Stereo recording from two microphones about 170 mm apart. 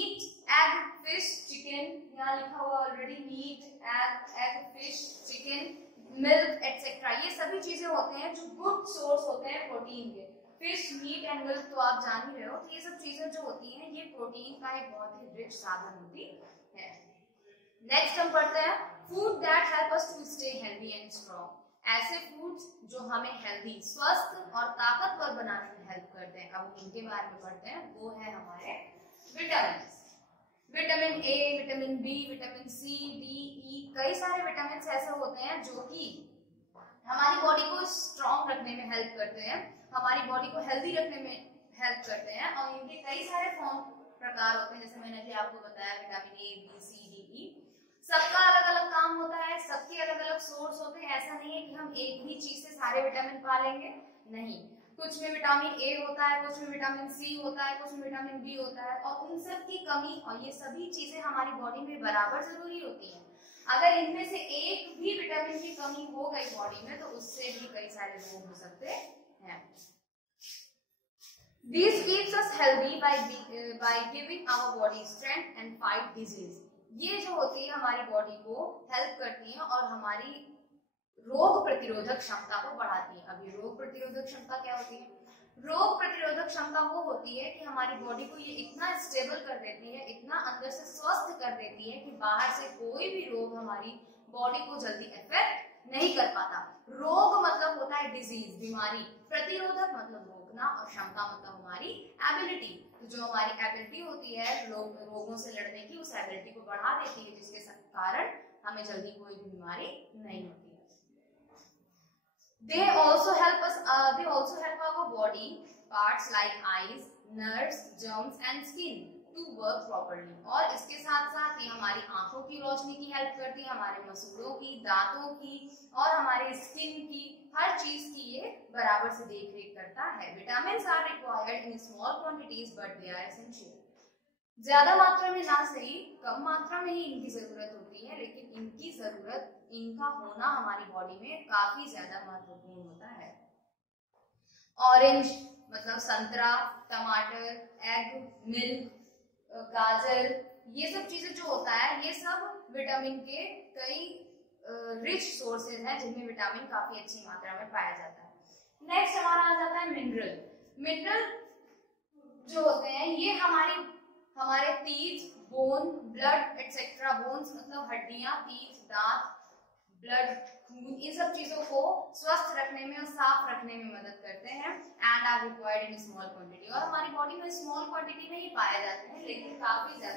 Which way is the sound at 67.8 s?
15° left (ahead or behind).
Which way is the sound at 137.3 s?
15° left (ahead or behind).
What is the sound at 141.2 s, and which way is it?
A woman's voice, 15° left (ahead or behind).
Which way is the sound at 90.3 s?
15° left (ahead or behind).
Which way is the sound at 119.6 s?
15° left (ahead or behind).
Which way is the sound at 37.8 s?
15° left (ahead or behind).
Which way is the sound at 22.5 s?
15° left (ahead or behind).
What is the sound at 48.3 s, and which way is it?
A woman's voice, 10° left (ahead or behind).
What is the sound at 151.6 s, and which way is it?
A woman's voice, 15° left (ahead or behind).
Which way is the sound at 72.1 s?
15° left (ahead or behind).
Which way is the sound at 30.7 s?
10° left (ahead or behind).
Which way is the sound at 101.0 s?
15° left (ahead or behind).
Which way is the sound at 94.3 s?
15° left (ahead or behind).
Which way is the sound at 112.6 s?
20° left (ahead or behind).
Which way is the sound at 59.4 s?
10° left (ahead or behind).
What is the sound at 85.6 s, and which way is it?
A woman's voice, 15° left (ahead or behind).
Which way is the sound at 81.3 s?
15° left (ahead or behind).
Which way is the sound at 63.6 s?
15° left (ahead or behind).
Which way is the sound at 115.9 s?
20° left (ahead or behind).